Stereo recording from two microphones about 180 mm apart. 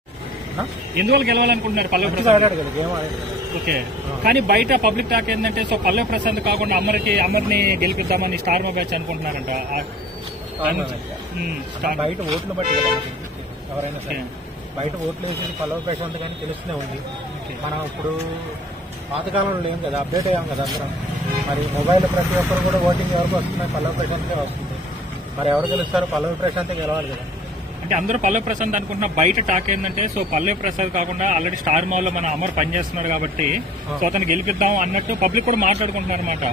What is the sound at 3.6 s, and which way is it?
Speech, 60° right (ahead or behind).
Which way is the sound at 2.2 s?
35° right (ahead or behind).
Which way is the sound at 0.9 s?
65° right (ahead or behind).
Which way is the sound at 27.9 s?
40° right (ahead or behind).